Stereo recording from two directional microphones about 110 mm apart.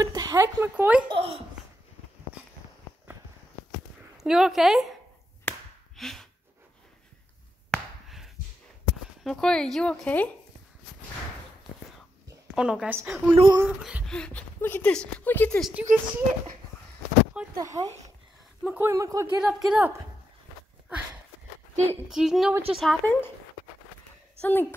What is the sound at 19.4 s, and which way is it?
Speech, 5° right (ahead or behind).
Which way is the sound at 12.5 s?
5° right (ahead or behind).